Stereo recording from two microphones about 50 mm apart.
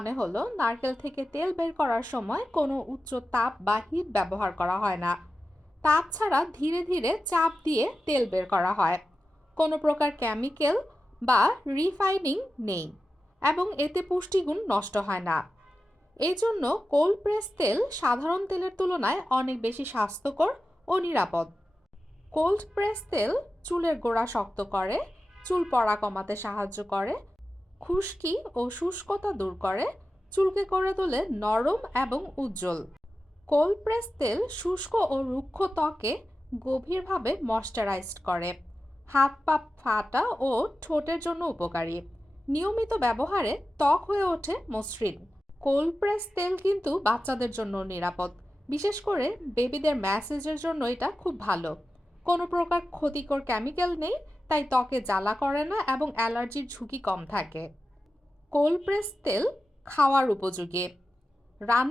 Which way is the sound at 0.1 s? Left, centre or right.
Left.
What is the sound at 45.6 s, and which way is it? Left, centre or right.
Speech, right.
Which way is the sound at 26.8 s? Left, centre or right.
Right.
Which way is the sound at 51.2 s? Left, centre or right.
Left.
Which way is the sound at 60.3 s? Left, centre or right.
Left.